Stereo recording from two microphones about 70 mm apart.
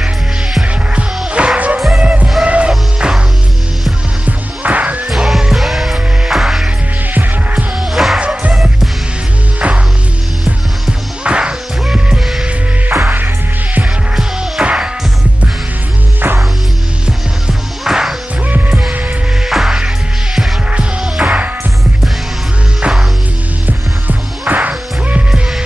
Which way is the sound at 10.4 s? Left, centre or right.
Centre.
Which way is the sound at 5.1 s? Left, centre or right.
Centre.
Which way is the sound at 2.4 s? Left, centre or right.
Centre.